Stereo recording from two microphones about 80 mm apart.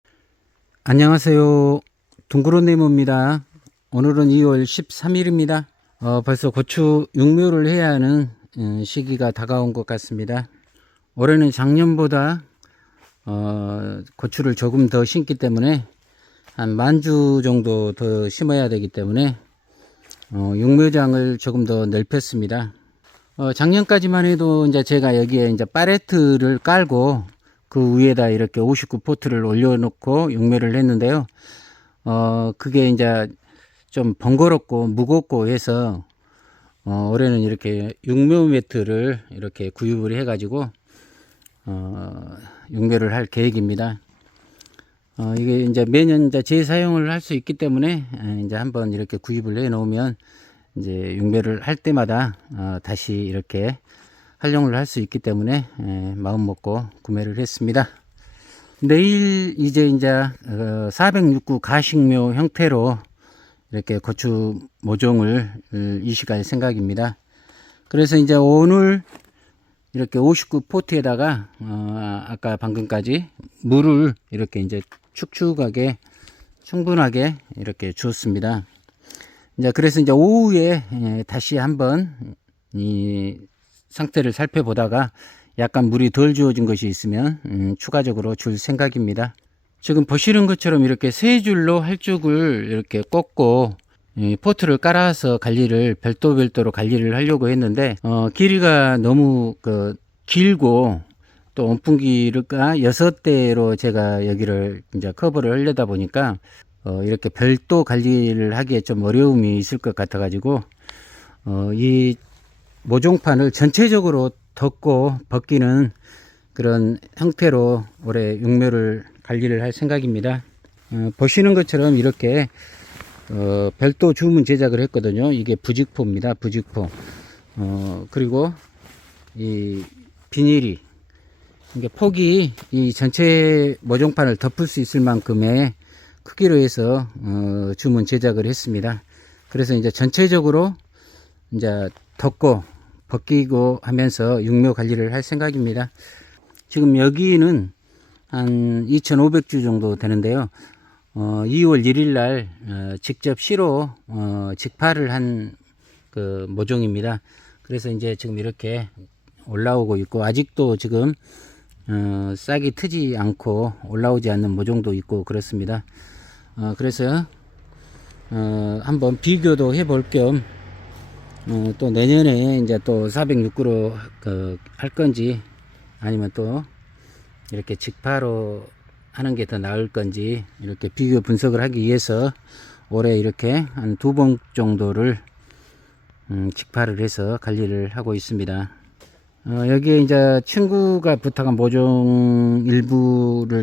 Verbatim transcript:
안녕하세요. 둥그런네모입니다. 오늘은 이월 십삼일입니다. 어, 벌써 고추 육묘를 해야 하는 시기가 다가온 것 같습니다. 올해는 작년보다 어, 고추를 조금 더 심기 때문에 한 만주 정도 더 심어야 되기 때문에 어, 육묘장을 조금 더 넓혔습니다. 어, 작년까지만 해도 이제 제가 여기에 이제 팔레트를 깔고 그 위에다 이렇게 오십구 포트를 올려놓고 육묘를 했는데요. 어, 그게 이제 좀 번거롭고 무겁고 해서, 어, 올해는 이렇게 육묘 매트를 이렇게 구입을 해가지고, 어, 육묘를 할 계획입니다. 어, 이게 이제 매년 이제 재사용을 할 수 있기 때문에, 이제 한번 이렇게 구입을 해 놓으면, 이제 육묘를 할 때마다, 어, 다시 이렇게 활용을 할 수 있기 때문에 에, 마음 먹고 구매를 했습니다. 내일 이제 이제 어, 사백육 구 가식묘 형태로 이렇게 고추 모종을 이식할 생각입니다. 그래서 이제 오늘 이렇게 오십구 포트에다가 어, 아까 방금까지 물을 이렇게 이제 축축하게 충분하게 이렇게 주었습니다. 이제 그래서 이제 오후에 에, 다시 한번 이 상태를 살펴보다가 약간 물이 덜 주어진 것이 있으면 음, 추가적으로 줄 생각입니다. 지금 보시는 것처럼 이렇게 세 줄로 활쭉을 이렇게 꽂고 이 포트를 깔아서 관리를 별도 별도로 관리를 하려고 했는데 어, 길이가 너무 그 길고 또 온풍기가 여섯 대로 제가 여기를 이제 커버를 하려다 보니까 어, 이렇게 별도 관리를 하기에 좀 어려움이 있을 것 같아 가지고 어, 이 모종판을 전체적으로 덮고 벗기는 그런 형태로 올해 육묘를 관리를 할 생각입니다. 어, 보시는 것처럼 이렇게 어, 별도 주문 제작을 했거든요. 이게 부직포입니다. 부직포. 어, 그리고 이 비닐이 이게 폭이 이 전체 모종판을 덮을 수 있을 만큼의 크기로 해서 어, 주문 제작을 했습니다. 그래서 이제 전체적으로 이제 덮고 벗기고 하면서 육묘 관리를 할 생각입니다. 지금 여기는 한 이천오백 주 정도 되는데요. 어, 이월 일일 날 어, 직접 시로 어, 직파를 한 그 모종입니다. 그래서 이제 지금 이렇게 올라오고 있고 아직도 지금 어, 싹이 트지 않고 올라오지 않는 모종도 있고 그렇습니다. 어, 그래서 어, 한번 비교도 해볼 겸 어, 또 내년에 이제 또 사백육 구로 그, 할 건지 아니면 또 이렇게 직파로 하는 게 더 나을 건지 이렇게 비교 분석을 하기 위해서 올해 이렇게 한 두 번 정도를 음, 직파를 해서 관리를 하고 있습니다. 어, 여기에 이제 친구가 부탁한 모종 일부를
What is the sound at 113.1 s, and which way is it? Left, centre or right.
Speech, left.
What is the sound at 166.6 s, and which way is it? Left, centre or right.
Speech, left.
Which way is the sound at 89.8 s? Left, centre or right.
Left.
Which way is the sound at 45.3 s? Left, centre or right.
Left.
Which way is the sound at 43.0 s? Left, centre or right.
Left.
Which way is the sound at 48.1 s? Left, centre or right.
Left.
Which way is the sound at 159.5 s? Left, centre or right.
Left.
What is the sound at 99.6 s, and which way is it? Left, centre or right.
Speech, left.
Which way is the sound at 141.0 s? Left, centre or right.
Left.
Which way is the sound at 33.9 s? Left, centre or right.
Centre.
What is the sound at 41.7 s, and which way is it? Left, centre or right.
Speech, left.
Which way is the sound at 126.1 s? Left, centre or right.
Left.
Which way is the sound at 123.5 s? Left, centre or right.
Left.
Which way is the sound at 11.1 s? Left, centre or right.
Left.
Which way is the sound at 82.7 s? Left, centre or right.
Left.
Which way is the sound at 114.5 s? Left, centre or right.
Left.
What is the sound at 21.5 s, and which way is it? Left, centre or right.
Speech, left.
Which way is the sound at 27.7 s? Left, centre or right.
Left.